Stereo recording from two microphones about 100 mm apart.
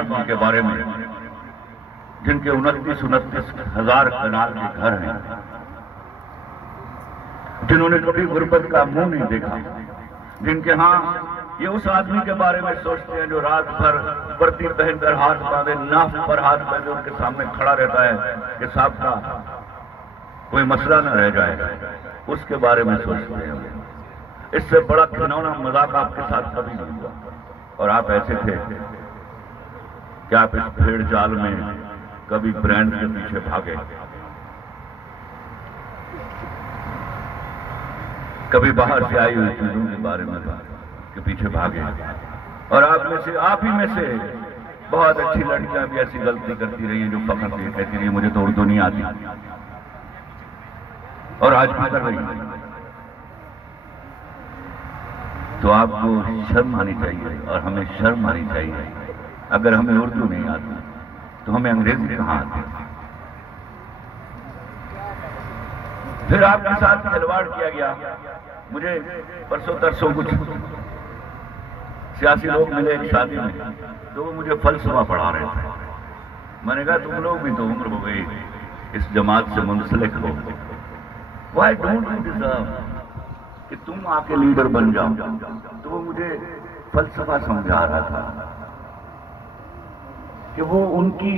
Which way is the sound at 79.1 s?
10° right (ahead or behind).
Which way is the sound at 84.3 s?
10° right (ahead or behind).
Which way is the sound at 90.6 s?
35° right (ahead or behind).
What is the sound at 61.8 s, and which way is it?
A man's voice, 25° right (ahead or behind).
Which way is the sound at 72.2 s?
10° right (ahead or behind).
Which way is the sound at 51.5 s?
10° right (ahead or behind).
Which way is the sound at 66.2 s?
10° right (ahead or behind).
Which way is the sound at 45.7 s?
15° right (ahead or behind).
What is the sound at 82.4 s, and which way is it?
A man's voice, 10° right (ahead or behind).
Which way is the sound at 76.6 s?
10° right (ahead or behind).